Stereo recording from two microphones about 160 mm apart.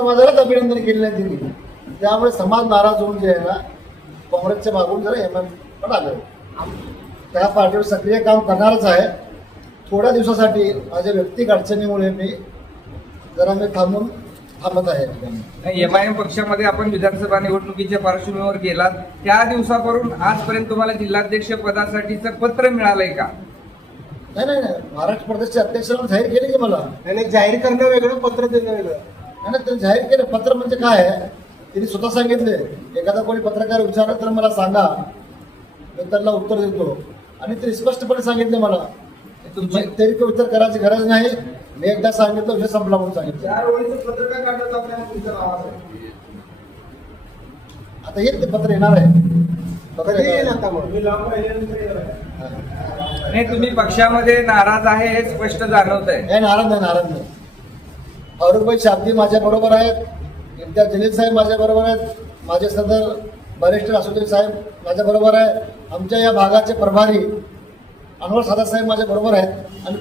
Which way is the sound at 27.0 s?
20° right (ahead or behind).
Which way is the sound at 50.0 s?
20° right (ahead or behind).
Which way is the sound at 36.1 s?
5° right (ahead or behind).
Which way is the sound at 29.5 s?
5° right (ahead or behind).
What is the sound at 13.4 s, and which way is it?
A man's voice, 5° right (ahead or behind).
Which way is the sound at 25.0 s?
5° right (ahead or behind).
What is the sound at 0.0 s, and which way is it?
A man's voice, 10° right (ahead or behind).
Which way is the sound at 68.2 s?
5° right (ahead or behind).